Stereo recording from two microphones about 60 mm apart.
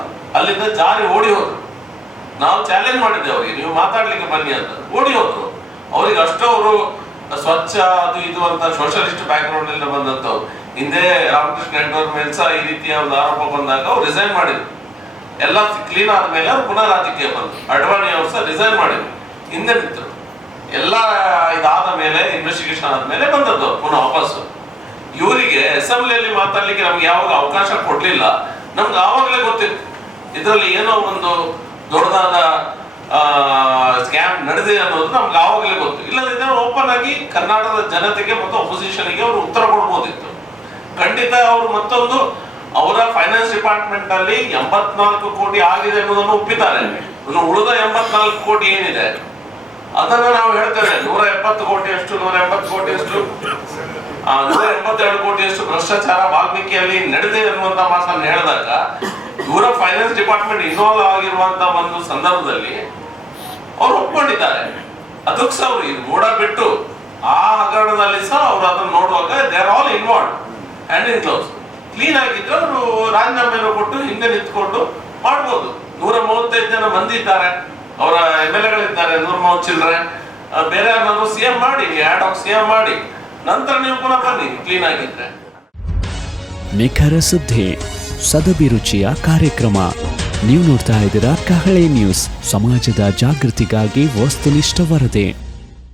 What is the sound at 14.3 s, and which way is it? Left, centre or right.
A man's voice, centre.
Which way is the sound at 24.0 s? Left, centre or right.
Centre.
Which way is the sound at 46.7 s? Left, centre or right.
Centre.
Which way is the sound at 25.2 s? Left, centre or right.
Centre.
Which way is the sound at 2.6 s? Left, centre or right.
Centre.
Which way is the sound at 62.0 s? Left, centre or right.
Centre.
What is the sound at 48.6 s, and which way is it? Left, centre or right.
A man's voice, centre.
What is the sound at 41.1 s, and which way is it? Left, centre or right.
A man's voice, centre.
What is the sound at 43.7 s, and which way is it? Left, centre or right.
A man's voice, right.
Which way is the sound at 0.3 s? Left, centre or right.
Centre.